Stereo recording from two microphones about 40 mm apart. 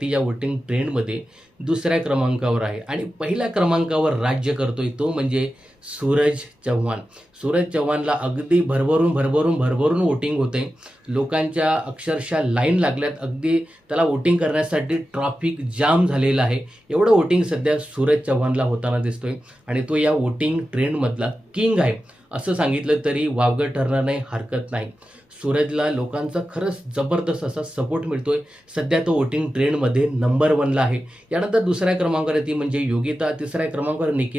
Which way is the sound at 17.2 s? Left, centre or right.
Right.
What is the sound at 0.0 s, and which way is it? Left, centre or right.
Speech, right.